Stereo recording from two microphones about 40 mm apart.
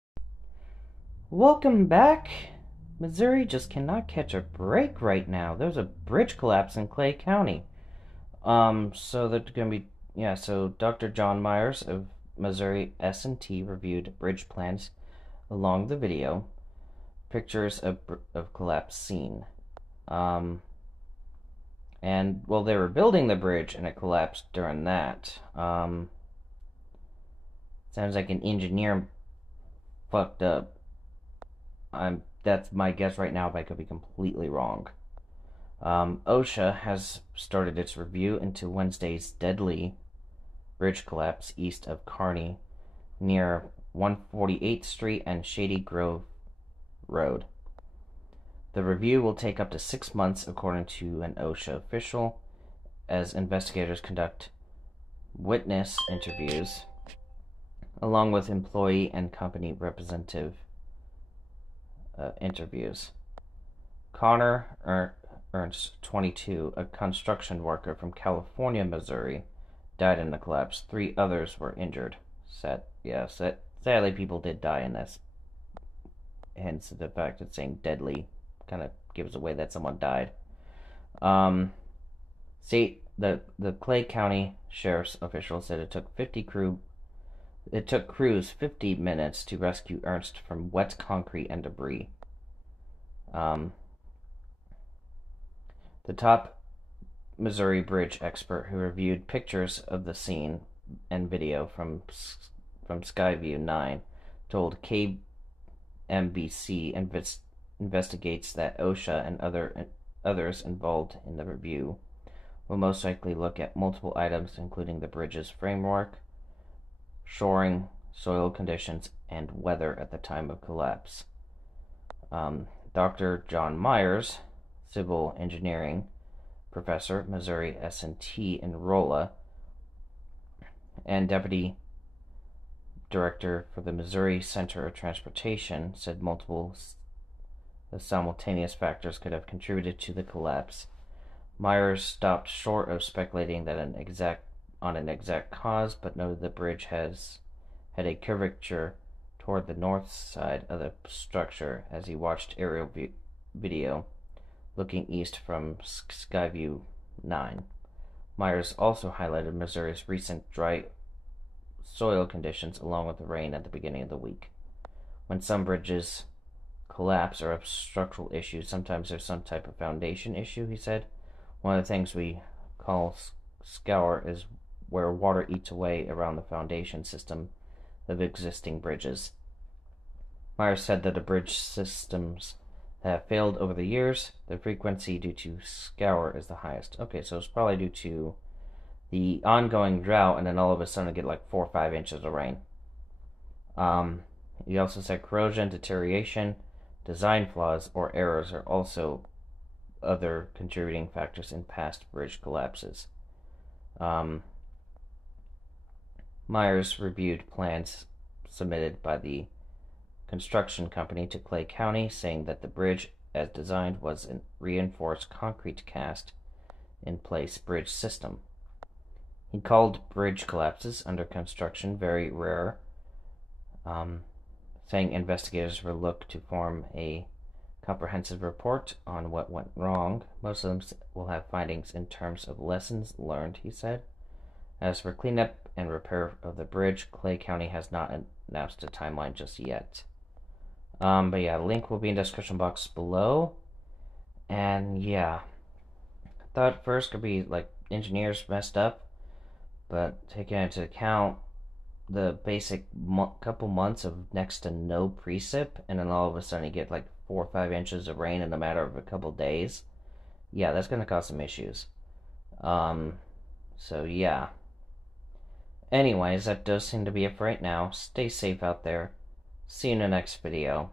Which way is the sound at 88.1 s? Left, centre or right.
Right.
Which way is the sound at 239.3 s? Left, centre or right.
Right.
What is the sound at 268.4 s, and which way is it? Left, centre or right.
Speech, right.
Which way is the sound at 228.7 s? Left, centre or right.
Centre.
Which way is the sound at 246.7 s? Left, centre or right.
Centre.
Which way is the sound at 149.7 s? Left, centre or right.
Right.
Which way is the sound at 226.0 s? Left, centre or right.
Right.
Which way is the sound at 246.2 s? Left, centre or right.
Centre.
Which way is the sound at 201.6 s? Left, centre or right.
Right.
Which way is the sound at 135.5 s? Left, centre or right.
Centre.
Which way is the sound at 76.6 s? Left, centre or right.
Right.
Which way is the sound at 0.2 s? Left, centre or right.
Centre.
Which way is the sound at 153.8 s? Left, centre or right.
Centre.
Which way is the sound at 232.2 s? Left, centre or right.
Right.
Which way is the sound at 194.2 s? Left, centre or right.
Right.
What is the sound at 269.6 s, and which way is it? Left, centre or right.
Speech, centre.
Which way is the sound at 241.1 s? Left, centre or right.
Right.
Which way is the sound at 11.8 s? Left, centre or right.
Centre.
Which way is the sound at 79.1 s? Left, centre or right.
Right.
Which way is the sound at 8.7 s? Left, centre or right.
Centre.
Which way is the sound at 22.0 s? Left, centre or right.
Right.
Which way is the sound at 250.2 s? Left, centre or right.
Centre.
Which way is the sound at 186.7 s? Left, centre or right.
Right.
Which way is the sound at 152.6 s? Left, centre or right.
Centre.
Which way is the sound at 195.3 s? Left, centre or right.
Right.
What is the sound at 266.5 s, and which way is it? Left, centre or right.
Speech, right.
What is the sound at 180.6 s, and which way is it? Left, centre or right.
Speech, right.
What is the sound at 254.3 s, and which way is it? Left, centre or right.
Speech, centre.